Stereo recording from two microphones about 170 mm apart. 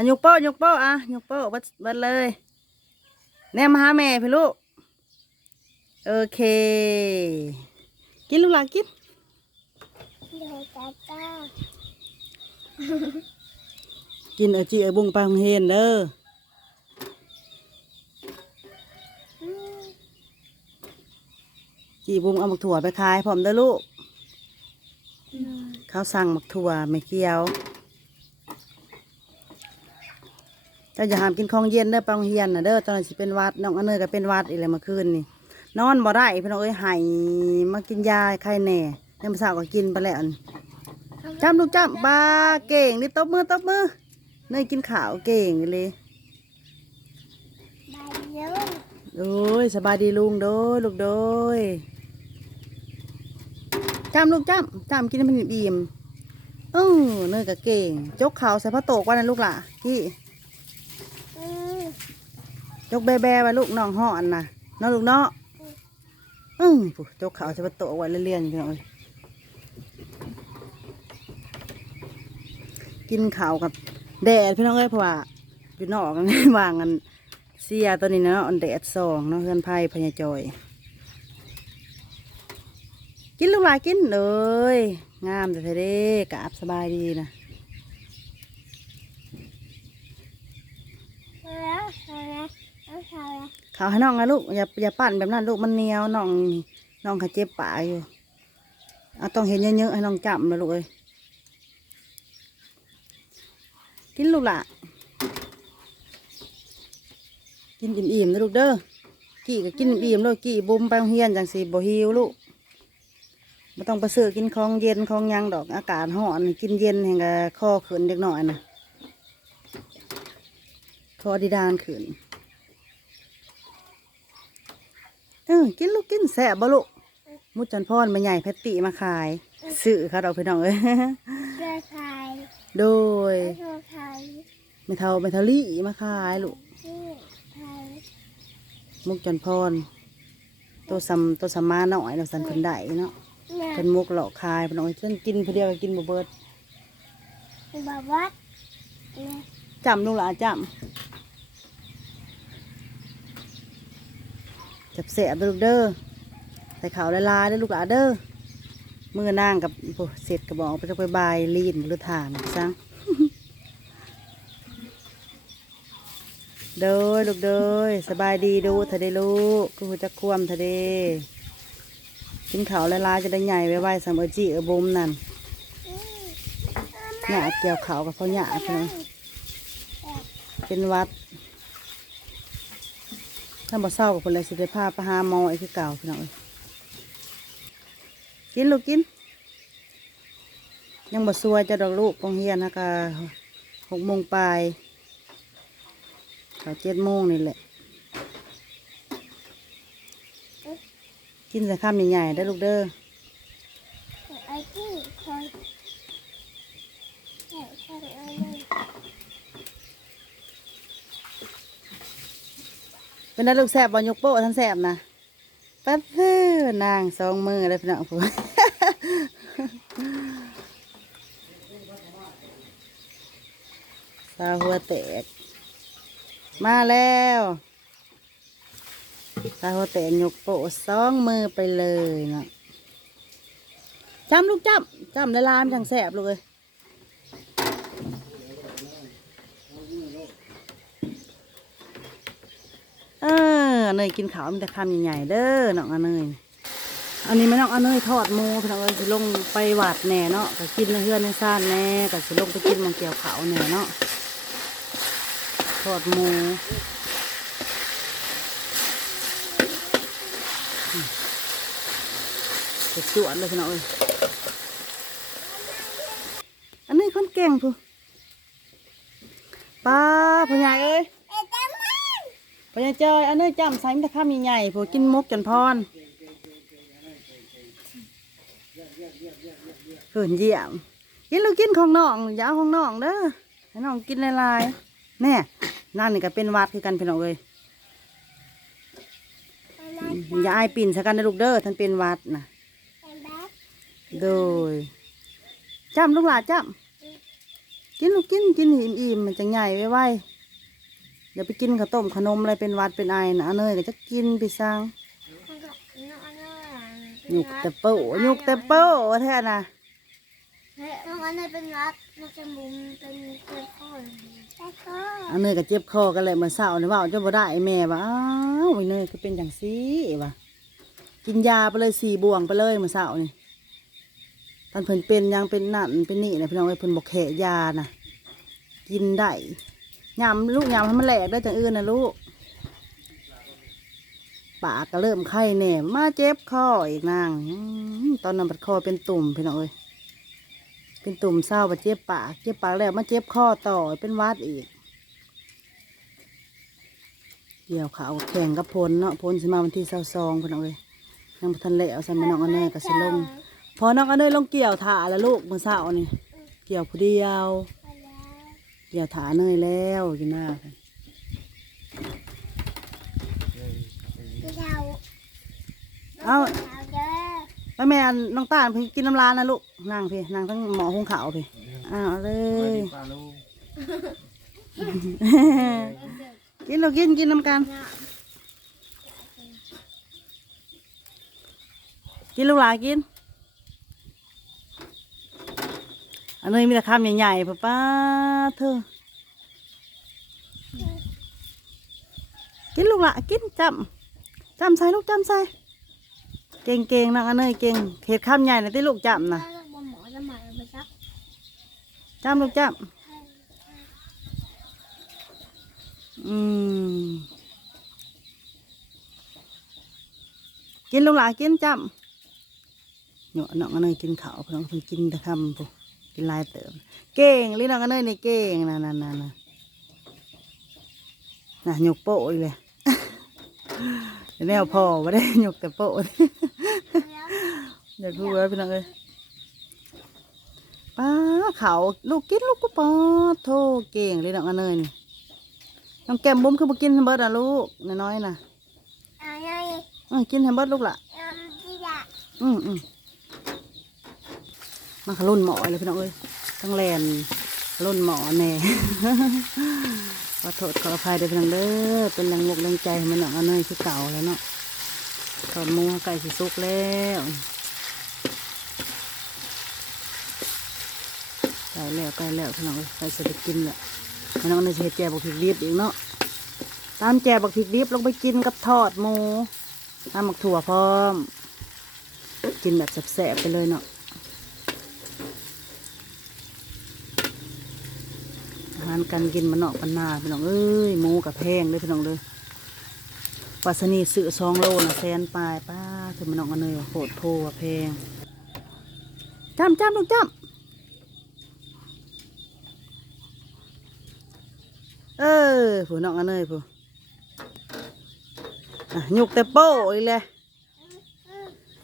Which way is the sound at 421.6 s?
15° right (ahead or behind).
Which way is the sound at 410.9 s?
15° right (ahead or behind).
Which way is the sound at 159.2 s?
15° right (ahead or behind).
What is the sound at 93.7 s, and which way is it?
Speech, 15° right (ahead or behind).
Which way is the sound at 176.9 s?
5° left (ahead or behind).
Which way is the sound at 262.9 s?
15° right (ahead or behind).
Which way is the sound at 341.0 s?
25° right (ahead or behind).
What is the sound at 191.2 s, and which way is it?
Speech, 20° right (ahead or behind).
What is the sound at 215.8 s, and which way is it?
Speech, 20° right (ahead or behind).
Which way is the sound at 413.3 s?
15° right (ahead or behind).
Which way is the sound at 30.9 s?
20° right (ahead or behind).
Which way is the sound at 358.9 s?
30° right (ahead or behind).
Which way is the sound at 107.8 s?
30° right (ahead or behind).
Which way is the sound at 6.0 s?
10° right (ahead or behind).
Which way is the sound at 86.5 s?
5° left (ahead or behind).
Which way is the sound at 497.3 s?
Centre (ahead or behind).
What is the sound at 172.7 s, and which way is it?
Speech, 20° right (ahead or behind).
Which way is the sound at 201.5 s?
15° right (ahead or behind).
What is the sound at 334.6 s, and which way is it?
Speech, 25° right (ahead or behind).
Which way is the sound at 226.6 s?
20° right (ahead or behind).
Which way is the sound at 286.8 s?
10° right (ahead or behind).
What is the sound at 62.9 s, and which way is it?
Speech, 15° right (ahead or behind).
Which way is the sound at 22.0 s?
35° right (ahead or behind).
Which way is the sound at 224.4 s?
30° right (ahead or behind).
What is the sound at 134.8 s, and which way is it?
Speech, 25° right (ahead or behind).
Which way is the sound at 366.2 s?
20° right (ahead or behind).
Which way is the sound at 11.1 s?
15° left (ahead or behind).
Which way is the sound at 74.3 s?
30° right (ahead or behind).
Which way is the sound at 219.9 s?
20° right (ahead or behind).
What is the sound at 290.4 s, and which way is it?
Speech, 10° right (ahead or behind).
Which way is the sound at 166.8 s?
15° right (ahead or behind).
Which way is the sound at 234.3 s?
30° right (ahead or behind).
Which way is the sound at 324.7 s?
25° right (ahead or behind).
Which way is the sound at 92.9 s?
5° left (ahead or behind).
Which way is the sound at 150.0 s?
5° right (ahead or behind).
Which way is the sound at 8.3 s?
35° right (ahead or behind).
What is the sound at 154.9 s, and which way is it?
Speech, 20° right (ahead or behind).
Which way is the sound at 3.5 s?
5° right (ahead or behind).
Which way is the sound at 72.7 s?
15° right (ahead or behind).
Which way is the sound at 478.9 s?
15° right (ahead or behind).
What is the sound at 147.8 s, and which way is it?
A child's voice, 5° left (ahead or behind).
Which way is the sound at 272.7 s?
35° right (ahead or behind).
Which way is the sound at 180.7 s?
20° right (ahead or behind).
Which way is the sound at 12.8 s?
10° right (ahead or behind).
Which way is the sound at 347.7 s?
25° right (ahead or behind).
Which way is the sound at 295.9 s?
20° right (ahead or behind).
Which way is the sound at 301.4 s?
20° right (ahead or behind).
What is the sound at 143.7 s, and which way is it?
Speech, 15° right (ahead or behind).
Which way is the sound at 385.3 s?
Centre (ahead or behind).